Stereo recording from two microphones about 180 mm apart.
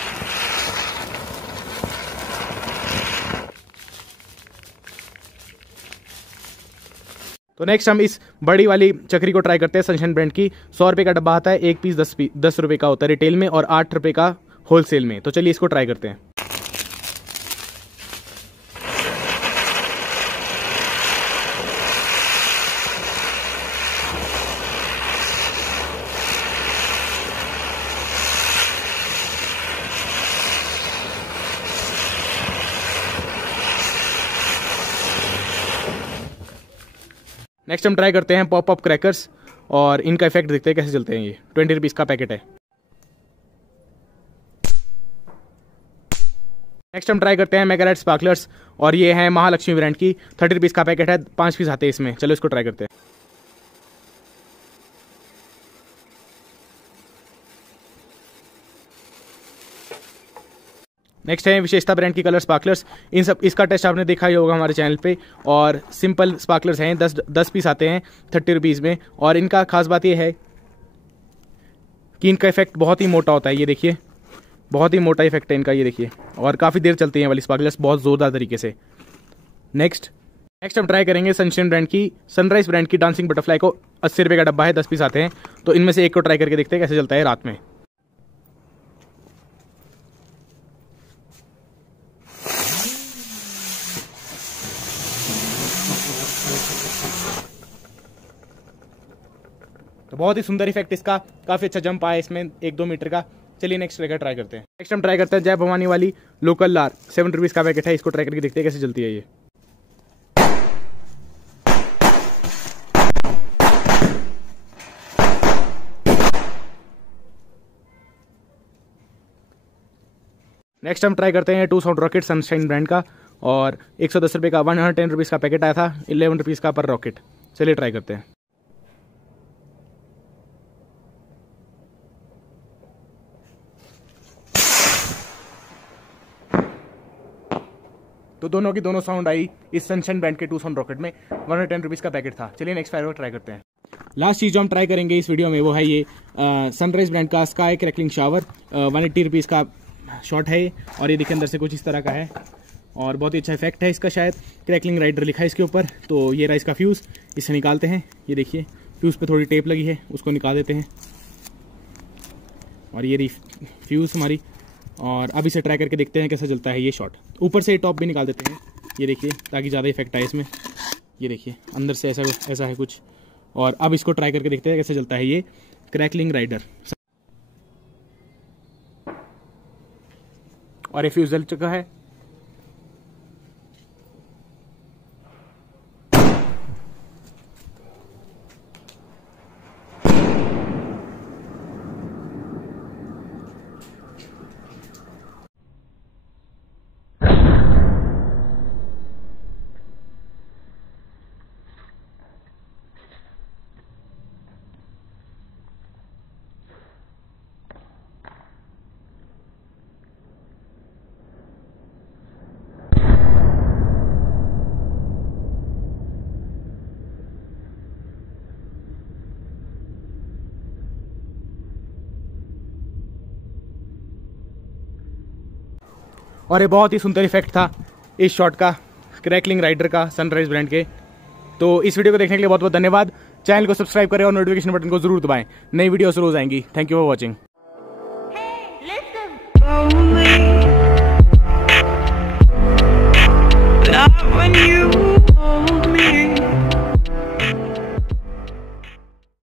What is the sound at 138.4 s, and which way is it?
Speech, 5° right (ahead or behind).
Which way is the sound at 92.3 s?
15° left (ahead or behind).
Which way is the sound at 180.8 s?
10° right (ahead or behind).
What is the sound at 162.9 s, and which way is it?
Speech, 45° right (ahead or behind).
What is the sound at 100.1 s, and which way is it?
Speech, 5° right (ahead or behind).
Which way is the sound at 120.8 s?
Centre (ahead or behind).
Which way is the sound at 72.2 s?
5° right (ahead or behind).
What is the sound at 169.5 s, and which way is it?
Speech, 40° right (ahead or behind).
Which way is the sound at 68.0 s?
Centre (ahead or behind).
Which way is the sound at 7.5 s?
5° right (ahead or behind).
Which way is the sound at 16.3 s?
10° left (ahead or behind).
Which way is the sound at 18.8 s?
5° left (ahead or behind).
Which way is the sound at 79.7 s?
10° right (ahead or behind).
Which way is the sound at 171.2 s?
30° right (ahead or behind).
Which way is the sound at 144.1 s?
35° right (ahead or behind).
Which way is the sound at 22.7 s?
15° left (ahead or behind).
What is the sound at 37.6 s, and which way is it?
Speech, 5° right (ahead or behind).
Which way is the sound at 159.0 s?
45° right (ahead or behind).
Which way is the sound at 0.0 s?
10° left (ahead or behind).